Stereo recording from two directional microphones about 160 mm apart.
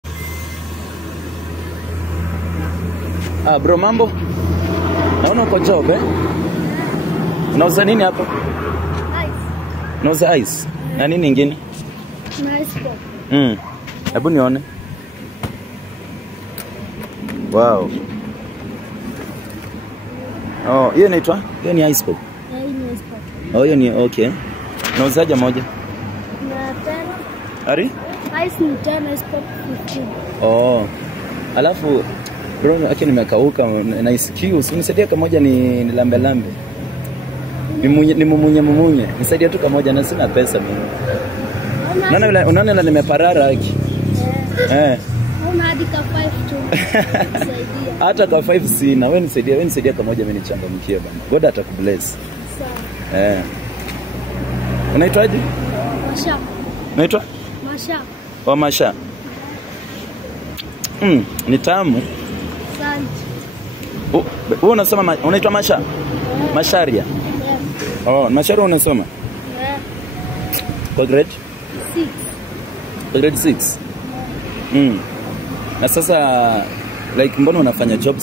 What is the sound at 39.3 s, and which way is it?
Speech, 90° right.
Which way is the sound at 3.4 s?
90° right.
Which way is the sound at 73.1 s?
90° right.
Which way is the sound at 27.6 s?
60° right (ahead or behind).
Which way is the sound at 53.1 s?
90° right.